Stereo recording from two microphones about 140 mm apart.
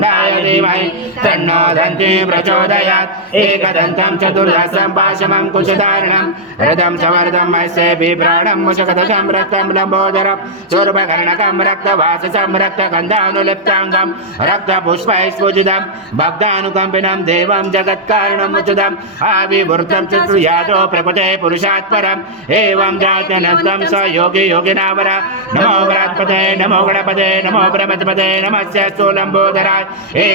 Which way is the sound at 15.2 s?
50° right (ahead or behind).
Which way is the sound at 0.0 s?
45° right (ahead or behind).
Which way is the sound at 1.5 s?
50° right (ahead or behind).